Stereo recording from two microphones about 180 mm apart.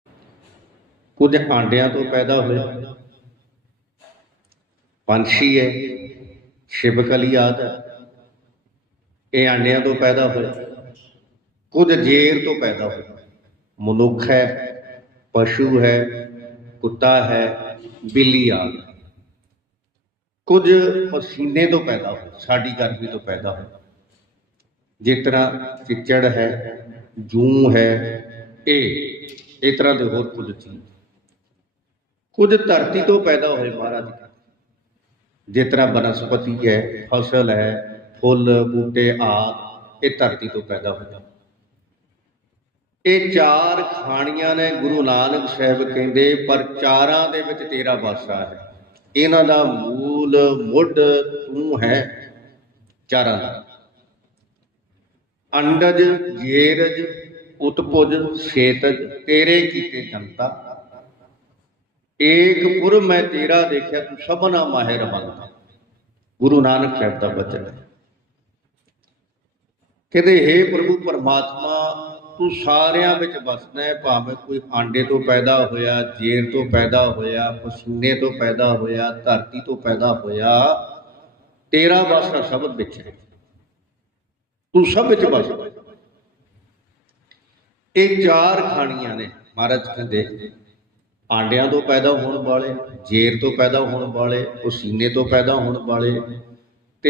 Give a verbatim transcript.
ਕੁਝ ਆਂਡਿਆਂ ਤੋਂ ਪੈਦਾ ਹੋਇਆ ਪੰਛੀ ਹੈ, ਛਿਪਕਲੀ ਆਦਿ ਇਹ ਆਂਡਿਆਂ ਤੋਂ ਪੈਦਾ ਹੋਇਆ। ਕੁਝ ਜੇਰ ਤੋਂ ਪੈਦਾ ਹੋਇਆ, ਮਨੁੱਖ ਹੈ, ਪਸ਼ੂ ਹੈ, ਕੁੱਤਾ ਹੈ, ਬਿੱਲੀ ਆਦਿ। ਕੁਝ ਪਸੀਨੇ ਤੋਂ ਪੈਦਾ ਹੋਇਆ, ਸਾਡੀ ਗਰਮੀ ਤੋਂ ਪੈਦਾ ਹੋਇਆ, ਜਿਸ ਤਰ੍ਹਾਂ ਚਿੱਚੜ ਹੈ, ਜੂੰ ਹੈ, ਇਹ ਇਸ ਤਰ੍ਹਾਂ ਦੇ ਹੋਰ ਕੁਝ ਚੀਜ਼। ਕੁਝ ਧਰਤੀ ਤੋਂ ਪੈਦਾ ਹੋਏ ਮਹਾਰਾਜ, ਜਿਸ ਤਰ੍ਹਾਂ ਬਨਸਪਤੀ ਹੈ, ਫਸਲ ਹੈ, ਫੁੱਲ ਬੂਟੇ ਆਦਿ ਇਹ ਧਰਤੀ ਤੋਂ ਪੈਦਾ ਹੋਇਆ। ਇਹ ਚਾਰ ਖਾਣੀਆਂ ਨੇ ਗੁਰੂ ਨਾਨਕ ਸਾਹਿਬ ਕਹਿੰਦੇ, ਪਰ ਚਾਰਾਂ ਦੇ ਵਿੱਚ ਤੇਰਾ ਵਾਸਾ ਹੈ। ਇਹਨਾਂ ਦਾ ਮੂਲ ਮੁੱਢ ਤੂੰ ਹੈ ਚਾਰਾਂ ਦਾ। ਅੰਡਜ, ਜੇਰਜ, ਉਤਪੁਜ, ਸੇਤਜ ਤੇਰੇ ਕੀਤੇ ਜਨਤਾ। ਏਕ ਪੁਰ ਮੈਂ ਤੇਰਾ ਦੇਖਿਆ, ਤੂੰ ਸਭਨਾ ਮਾਹਿਰ ਬੰਦਾ। ਗੁਰੂ ਨਾਨਕ ਸਾਹਿਬ ਦਾ ਬਚਨ ਹੈ। ਕਹਿੰਦੇ ਹੇ ਪ੍ਰਭੂ ਪਰਮਾਤਮਾ, ਤੂੰ ਸਾਰਿਆਂ ਵਿੱਚ ਵਸਦਾ ਹੈ, ਭਾਵੇਂ ਕੋਈ ਆਂਡੇ ਤੋਂ ਪੈਦਾ ਹੋਇਆ, ਜੇਰ ਤੋਂ ਪੈਦਾ ਹੋਇਆ, ਪਸੀਨੇ ਤੋਂ ਪੈਦਾ ਹੋਇਆ, ਧਰਤੀ ਤੋਂ ਪੈਦਾ ਹੋਇਆ, ਤੇਰਾ ਵਾਸਾ ਸਭ ਵਿੱਚ ਹੈ, ਤੂੰ ਸਭ ਵਿੱਚ ਵਸਦਾ। ਇਹ ਚਾਰ ਖਾਣੀਆਂ ਨੇ ਮਹਾਰਾਜ ਕਹਿੰਦੇ, ਆਂਡਿਆਂ ਤੋਂ ਪੈਦਾ ਹੋਣ ਵਾਲੇ, ਜੇਰ ਤੋਂ ਪੈਦਾ ਹੋਣ ਵਾਲੇ, ਪਸੀਨੇ ਤੋਂ ਪੈਦਾ ਹੋਣ ਵਾਲੇ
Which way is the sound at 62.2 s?
55° right (ahead or behind).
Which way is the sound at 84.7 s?
55° right (ahead or behind).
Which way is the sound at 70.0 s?
55° right (ahead or behind).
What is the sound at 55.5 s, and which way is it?
Mantra, 55° right (ahead or behind).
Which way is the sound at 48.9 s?
55° right (ahead or behind).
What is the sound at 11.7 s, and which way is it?
A man's voice, 55° right (ahead or behind).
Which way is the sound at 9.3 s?
55° right (ahead or behind).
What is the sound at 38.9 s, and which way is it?
Mantra, 60° right (ahead or behind).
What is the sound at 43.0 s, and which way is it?
Mantra, 55° right (ahead or behind).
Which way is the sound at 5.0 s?
55° right (ahead or behind).